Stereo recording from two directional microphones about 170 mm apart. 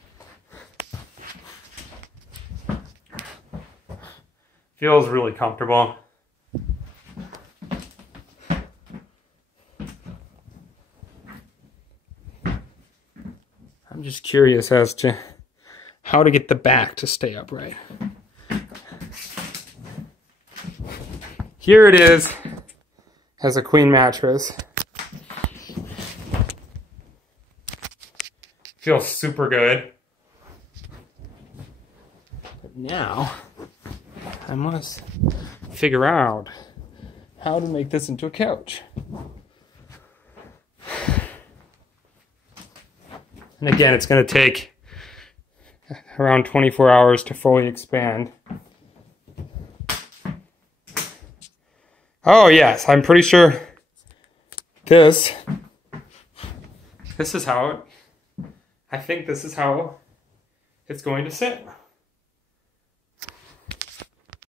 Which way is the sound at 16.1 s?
45° left (ahead or behind).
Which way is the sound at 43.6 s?
25° left (ahead or behind).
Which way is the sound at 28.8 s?
10° left (ahead or behind).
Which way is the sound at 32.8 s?
30° left (ahead or behind).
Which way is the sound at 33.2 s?
10° left (ahead or behind).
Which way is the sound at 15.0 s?
20° left (ahead or behind).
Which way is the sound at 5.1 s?
15° left (ahead or behind).